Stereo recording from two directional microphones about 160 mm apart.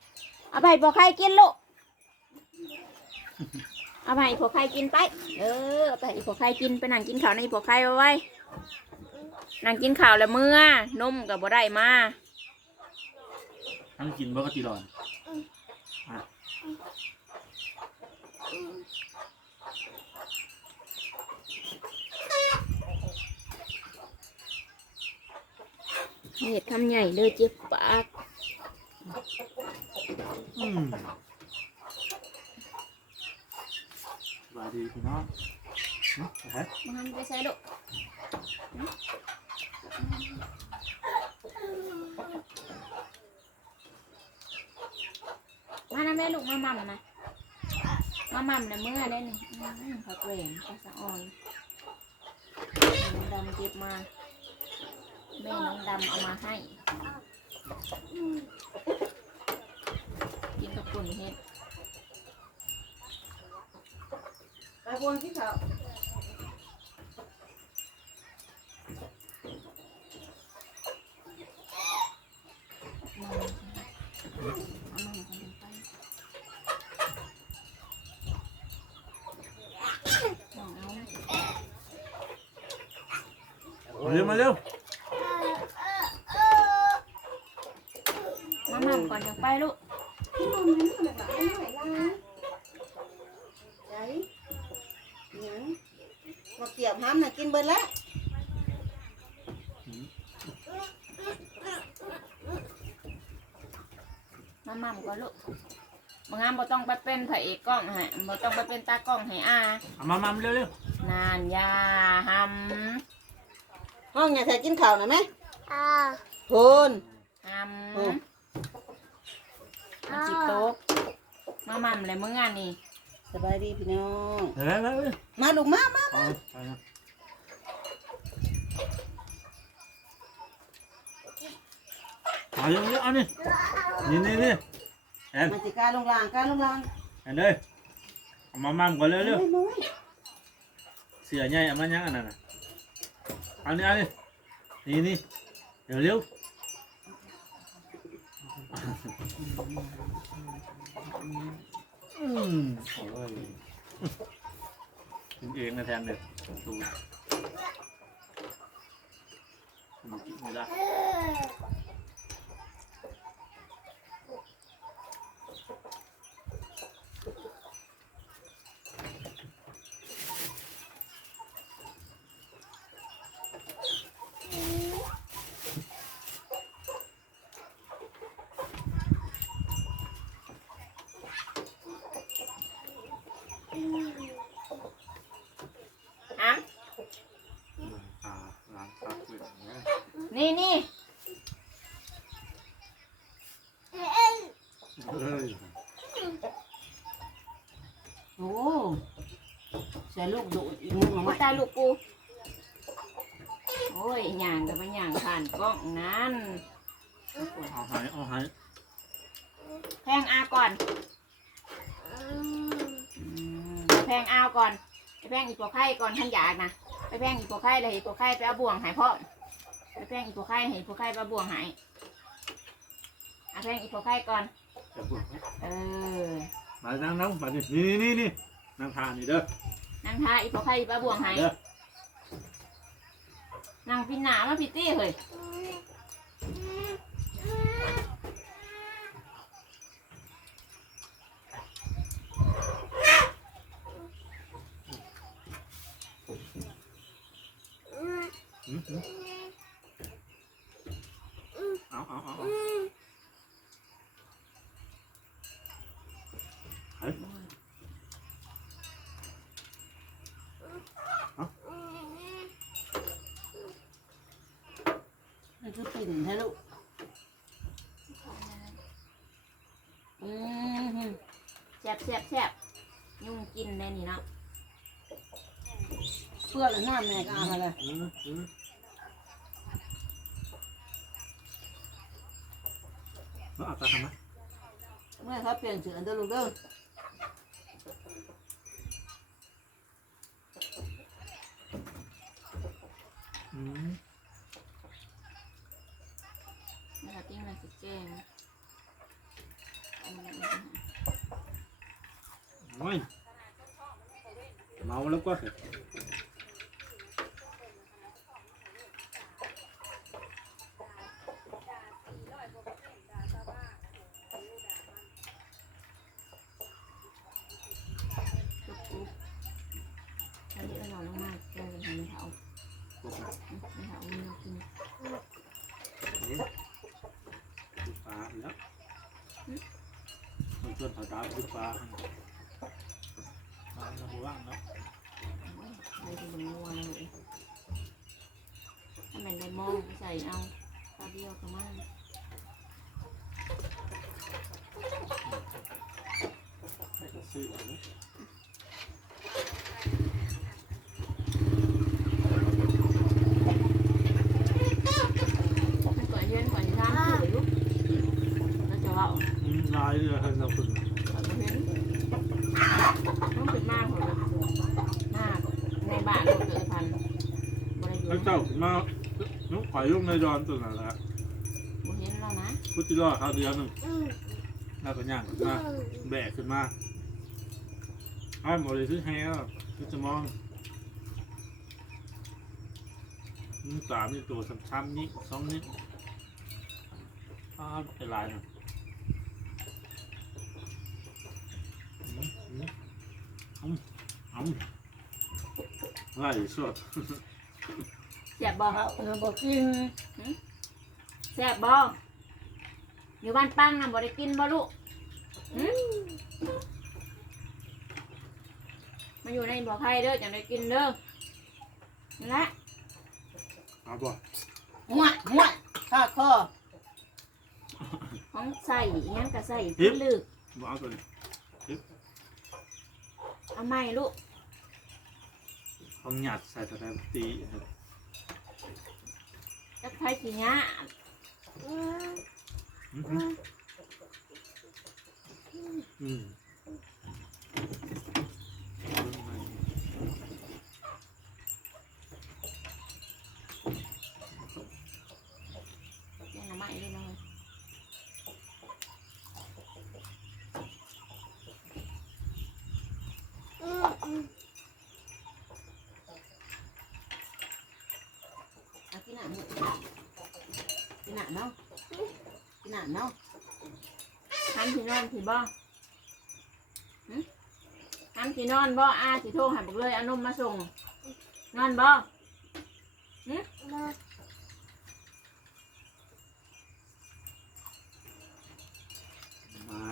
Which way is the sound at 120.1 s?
Centre (ahead or behind).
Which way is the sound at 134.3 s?
Centre (ahead or behind).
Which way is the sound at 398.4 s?
20° left (ahead or behind).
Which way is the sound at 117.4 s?
25° left (ahead or behind).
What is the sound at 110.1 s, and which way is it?
Speech, centre (ahead or behind).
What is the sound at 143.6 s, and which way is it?
Speech, centre (ahead or behind).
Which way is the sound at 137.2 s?
Centre (ahead or behind).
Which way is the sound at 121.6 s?
20° left (ahead or behind).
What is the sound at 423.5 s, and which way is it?
Speech, 15° left (ahead or behind).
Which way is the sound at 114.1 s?
30° right (ahead or behind).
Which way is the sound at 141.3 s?
Centre (ahead or behind).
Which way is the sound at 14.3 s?
5° right (ahead or behind).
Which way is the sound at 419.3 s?
15° left (ahead or behind).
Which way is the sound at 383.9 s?
Centre (ahead or behind).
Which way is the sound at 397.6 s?
55° left (ahead or behind).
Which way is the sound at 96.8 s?
50° right (ahead or behind).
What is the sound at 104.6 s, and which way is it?
Speech, 25° left (ahead or behind).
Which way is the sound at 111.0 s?
20° left (ahead or behind).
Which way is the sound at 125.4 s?
35° right (ahead or behind).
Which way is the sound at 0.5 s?
20° left (ahead or behind).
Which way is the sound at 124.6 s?
Centre (ahead or behind).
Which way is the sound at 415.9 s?
25° right (ahead or behind).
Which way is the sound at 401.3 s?
20° left (ahead or behind).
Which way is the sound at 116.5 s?
30° right (ahead or behind).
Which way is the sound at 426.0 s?
Centre (ahead or behind).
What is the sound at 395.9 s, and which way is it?
Speech, centre (ahead or behind).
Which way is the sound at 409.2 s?
15° left (ahead or behind).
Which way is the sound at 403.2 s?
15° left (ahead or behind).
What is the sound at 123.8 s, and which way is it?
A woman's voice, 35° right (ahead or behind).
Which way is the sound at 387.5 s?
5° left (ahead or behind).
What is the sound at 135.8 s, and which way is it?
A woman's voice, 35° right (ahead or behind).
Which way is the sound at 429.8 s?
20° left (ahead or behind).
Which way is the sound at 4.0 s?
25° left (ahead or behind).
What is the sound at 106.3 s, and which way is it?
Speech, 20° left (ahead or behind).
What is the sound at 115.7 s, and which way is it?
Speech, 5° right (ahead or behind).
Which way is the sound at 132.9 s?
5° left (ahead or behind).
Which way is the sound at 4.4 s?
45° left (ahead or behind).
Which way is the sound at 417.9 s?
5° right (ahead or behind).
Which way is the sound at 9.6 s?
10° left (ahead or behind).